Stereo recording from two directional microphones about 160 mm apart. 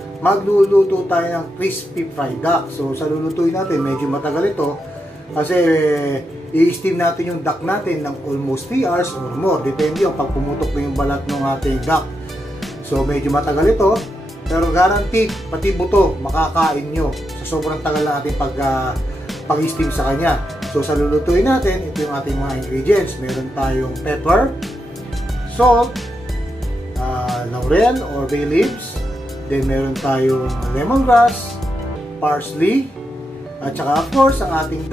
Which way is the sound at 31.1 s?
Centre (ahead or behind).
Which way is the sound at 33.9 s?
Centre (ahead or behind).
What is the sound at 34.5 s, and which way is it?
Speech, 10° left (ahead or behind).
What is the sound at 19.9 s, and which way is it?
Speech, 10° left (ahead or behind).